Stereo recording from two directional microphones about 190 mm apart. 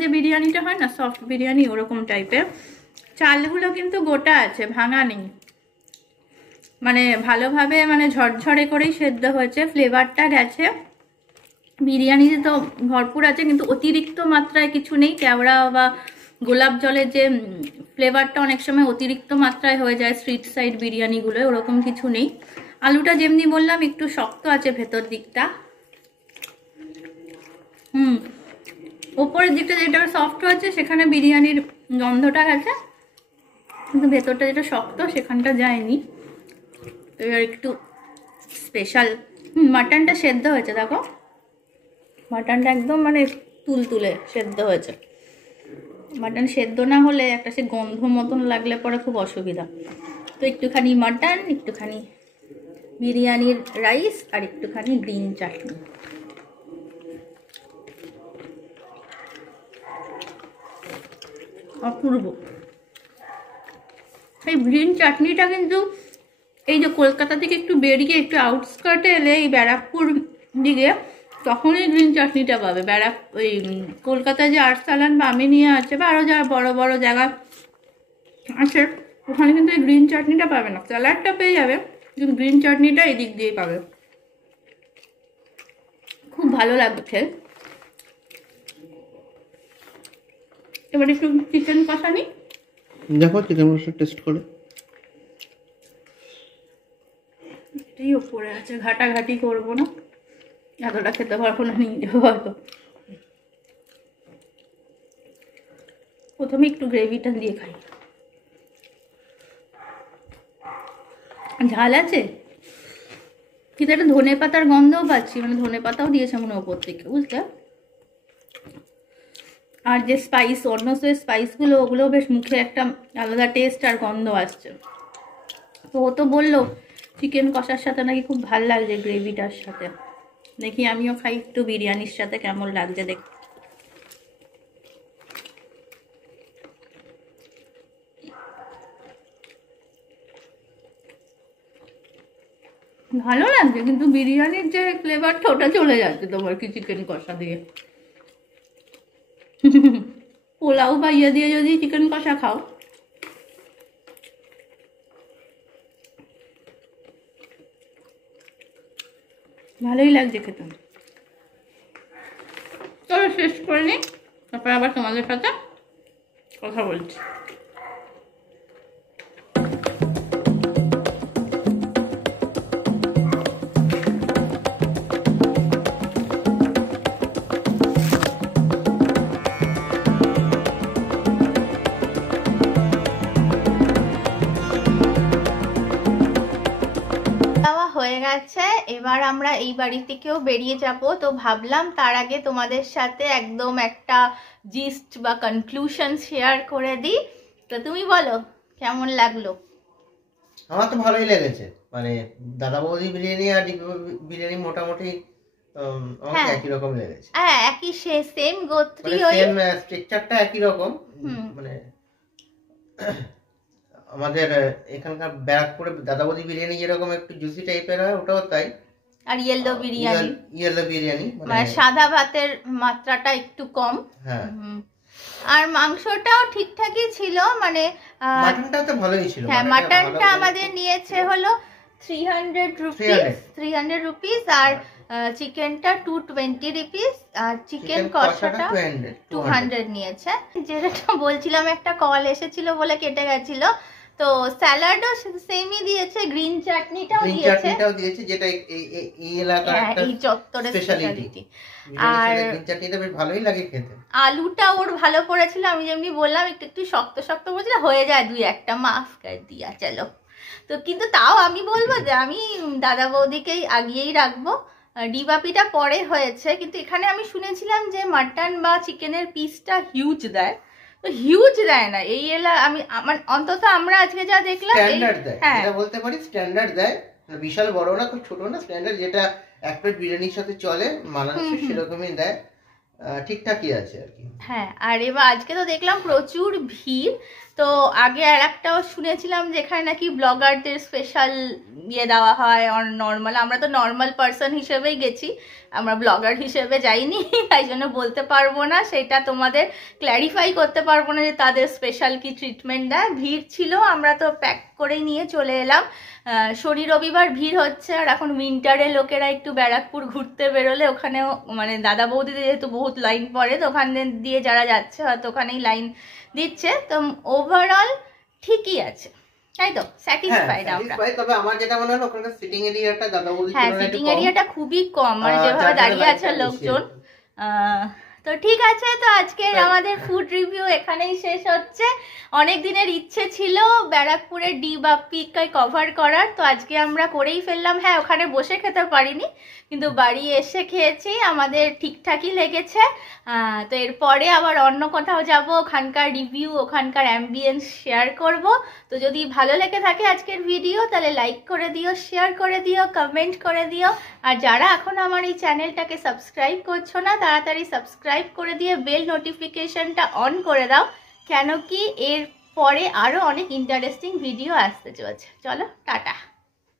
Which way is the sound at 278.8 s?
15° left (ahead or behind).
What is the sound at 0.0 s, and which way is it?
A woman's voice, centre (ahead or behind).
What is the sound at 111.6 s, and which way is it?
A woman's voice, centre (ahead or behind).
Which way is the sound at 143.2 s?
Centre (ahead or behind).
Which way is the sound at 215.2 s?
20° left (ahead or behind).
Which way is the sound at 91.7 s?
20° left (ahead or behind).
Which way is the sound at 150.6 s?
Centre (ahead or behind).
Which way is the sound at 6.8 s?
5° right (ahead or behind).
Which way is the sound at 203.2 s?
15° left (ahead or behind).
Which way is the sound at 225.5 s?
5° left (ahead or behind).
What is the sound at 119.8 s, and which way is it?
A woman's voice, centre (ahead or behind).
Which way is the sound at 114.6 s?
Centre (ahead or behind).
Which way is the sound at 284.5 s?
5° left (ahead or behind).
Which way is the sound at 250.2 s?
10° left (ahead or behind).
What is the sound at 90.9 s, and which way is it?
A woman's voice, 10° left (ahead or behind).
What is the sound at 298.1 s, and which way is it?
A woman's voice, 5° left (ahead or behind).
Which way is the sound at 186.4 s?
10° left (ahead or behind).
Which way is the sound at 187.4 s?
5° left (ahead or behind).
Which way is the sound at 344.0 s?
5° left (ahead or behind).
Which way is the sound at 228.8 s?
20° left (ahead or behind).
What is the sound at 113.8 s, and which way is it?
A woman's voice, centre (ahead or behind).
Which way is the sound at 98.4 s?
5° right (ahead or behind).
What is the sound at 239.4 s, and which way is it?
A woman's voice, 5° left (ahead or behind).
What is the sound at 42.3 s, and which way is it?
A woman's voice, centre (ahead or behind).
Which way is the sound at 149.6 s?
5° left (ahead or behind).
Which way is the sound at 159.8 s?
Centre (ahead or behind).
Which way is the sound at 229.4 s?
5° left (ahead or behind).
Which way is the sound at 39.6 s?
5° right (ahead or behind).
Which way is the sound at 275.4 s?
5° left (ahead or behind).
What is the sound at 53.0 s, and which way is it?
A woman's voice, 15° right (ahead or behind).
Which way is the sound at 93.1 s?
25° right (ahead or behind).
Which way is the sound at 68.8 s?
Centre (ahead or behind).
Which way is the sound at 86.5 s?
Centre (ahead or behind).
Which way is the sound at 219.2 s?
5° left (ahead or behind).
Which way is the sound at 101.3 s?
Centre (ahead or behind).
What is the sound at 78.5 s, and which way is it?
A woman's voice, 5° left (ahead or behind).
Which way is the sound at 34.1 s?
5° right (ahead or behind).